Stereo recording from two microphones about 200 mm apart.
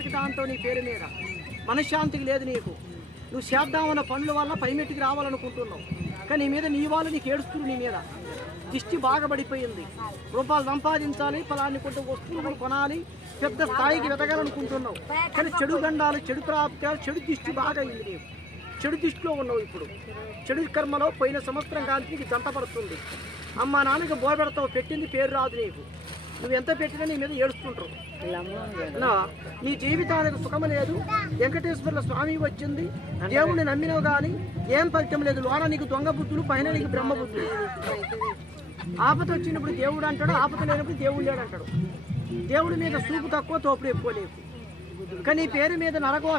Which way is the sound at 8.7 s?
30° right (ahead or behind).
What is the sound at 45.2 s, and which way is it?
Speech, 20° right (ahead or behind).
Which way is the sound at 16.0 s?
25° right (ahead or behind).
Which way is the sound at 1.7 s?
30° right (ahead or behind).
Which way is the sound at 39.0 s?
20° right (ahead or behind).